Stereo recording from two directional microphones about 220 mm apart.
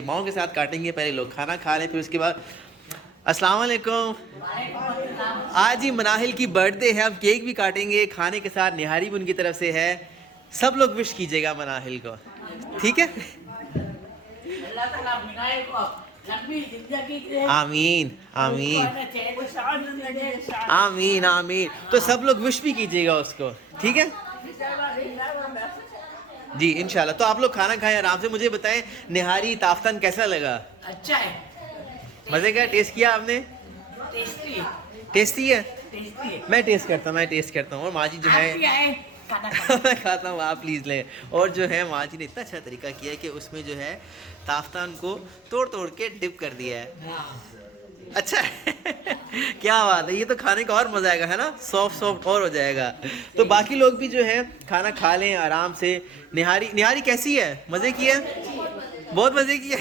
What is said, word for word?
माओ के साथ काटेंगे पहले लोग, खाना खा लें, फिर उसके बाद अस्सलाम वालेकुम। आज ही मनाहिल की बर्थडे है, हम केक भी काटेंगे, खाने के साथ निहारी भी उनकी तरफ से है। सब लोग विश कीजिएगा मनाहिल को, ठीक है? आमीन आमीन आमीन आमीन। तो सब लोग विश भी कीजिएगा उसको, ठीक है जी, इंशाल्लाह। तो आप लोग खाना खाएं आराम से, मुझे बताएं निहारी ताफ्तान कैसा लगा? अच्छा है, मजे का? टेस्ट किया आपने? टेस्टी टेस्टी है, टेस्टी है। मैं टेस्ट करता हूँ मैं टेस्ट करता हूँ और माँ जी जो है मैं खाता हूँ, आप प्लीज़ लें। और जो है माँ जी ने इतना अच्छा तरीका किया है कि उसमें जो है ताफ्तान को तोड़ तोड़ के डिप कर दिया है। अच्छा है क्या बात है, ये तो खाने का और मज़ा आएगा, है ना? सॉफ्ट सॉफ्ट और हो जाएगा। तो बाकी लोग भी जो है खाना खा लें आराम से। निहारी निहारी कैसी है? मज़े की है? बहुत मज़े की है।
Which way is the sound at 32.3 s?
5° right (ahead or behind).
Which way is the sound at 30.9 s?
20° left (ahead or behind).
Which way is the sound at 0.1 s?
Centre (ahead or behind).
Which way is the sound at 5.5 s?
Centre (ahead or behind).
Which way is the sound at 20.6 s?
10° left (ahead or behind).